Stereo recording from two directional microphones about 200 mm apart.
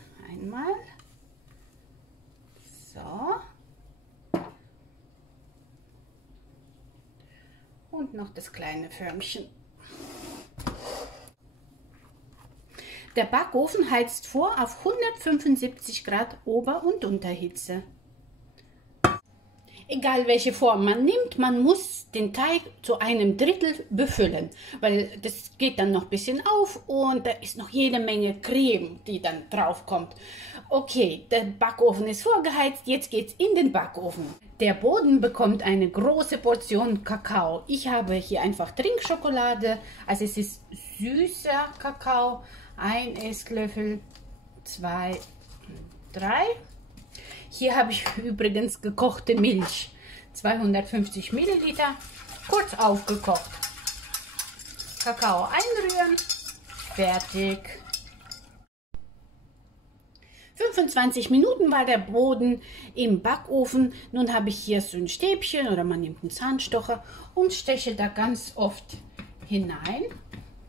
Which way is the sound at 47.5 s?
50° right (ahead or behind).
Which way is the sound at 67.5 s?
50° right (ahead or behind).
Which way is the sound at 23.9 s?
30° right (ahead or behind).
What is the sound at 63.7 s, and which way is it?
Speech, 35° right (ahead or behind).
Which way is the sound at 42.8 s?
50° right (ahead or behind).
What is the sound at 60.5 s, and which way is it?
Speech, 35° right (ahead or behind).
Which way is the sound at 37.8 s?
35° right (ahead or behind).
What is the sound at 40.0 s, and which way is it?
Speech, 50° right (ahead or behind).